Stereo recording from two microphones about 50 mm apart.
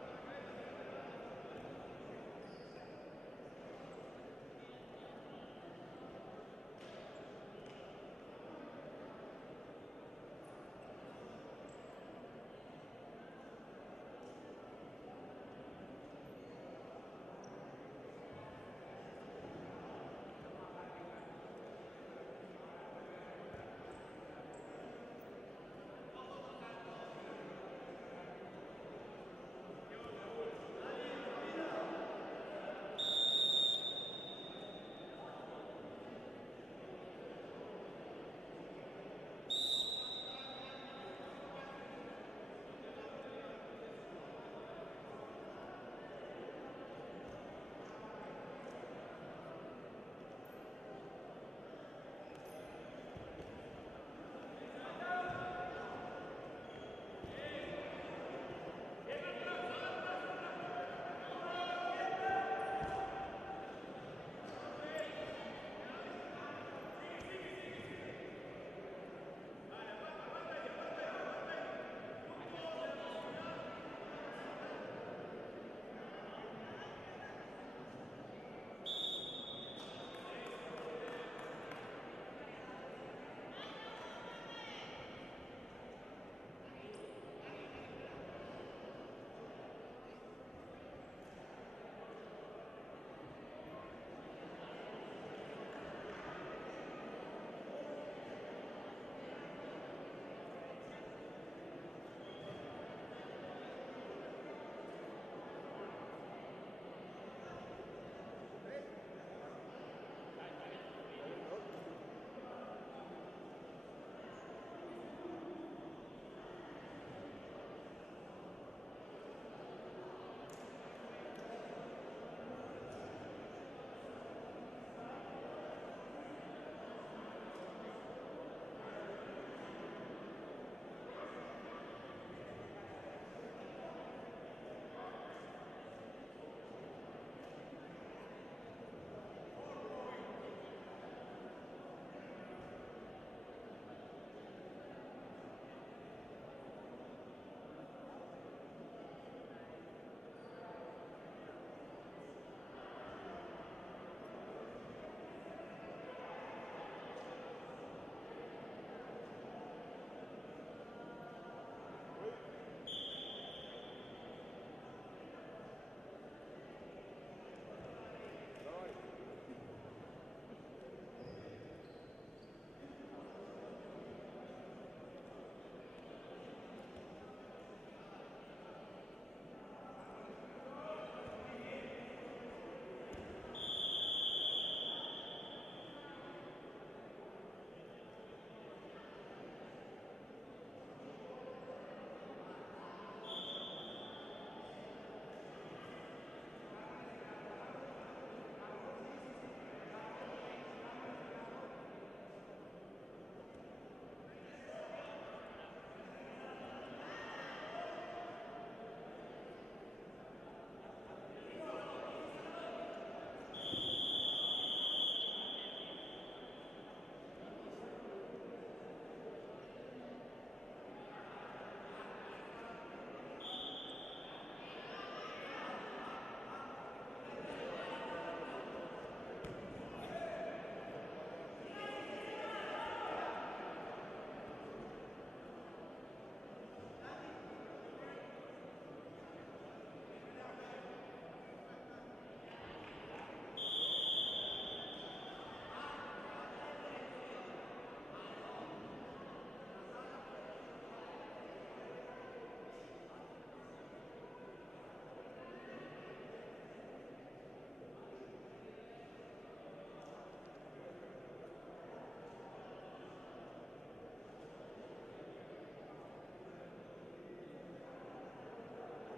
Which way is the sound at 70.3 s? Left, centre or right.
Centre.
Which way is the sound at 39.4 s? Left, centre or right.
Centre.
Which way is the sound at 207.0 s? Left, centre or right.
Centre.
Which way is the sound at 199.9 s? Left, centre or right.
Centre.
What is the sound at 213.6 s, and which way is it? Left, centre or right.
Fire alarm, centre.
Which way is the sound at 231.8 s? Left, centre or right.
Centre.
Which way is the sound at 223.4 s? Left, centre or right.
Centre.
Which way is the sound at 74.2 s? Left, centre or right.
Centre.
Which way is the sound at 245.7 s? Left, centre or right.
Centre.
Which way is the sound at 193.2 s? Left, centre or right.
Centre.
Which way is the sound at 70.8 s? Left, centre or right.
Centre.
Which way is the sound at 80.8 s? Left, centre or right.
Centre.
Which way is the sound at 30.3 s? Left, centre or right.
Centre.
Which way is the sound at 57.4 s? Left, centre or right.
Centre.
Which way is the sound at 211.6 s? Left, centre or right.
Centre.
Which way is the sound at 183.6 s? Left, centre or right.
Centre.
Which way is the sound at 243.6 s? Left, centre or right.
Centre.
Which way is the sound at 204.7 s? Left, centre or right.
Centre.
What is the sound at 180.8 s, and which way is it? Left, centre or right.
Chant, centre.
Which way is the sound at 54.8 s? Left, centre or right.
Centre.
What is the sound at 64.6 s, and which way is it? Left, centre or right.
Basketball bounce, centre.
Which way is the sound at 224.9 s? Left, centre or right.
Centre.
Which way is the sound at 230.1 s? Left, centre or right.
Centre.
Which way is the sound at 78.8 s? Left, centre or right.
Centre.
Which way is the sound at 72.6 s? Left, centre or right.
Centre.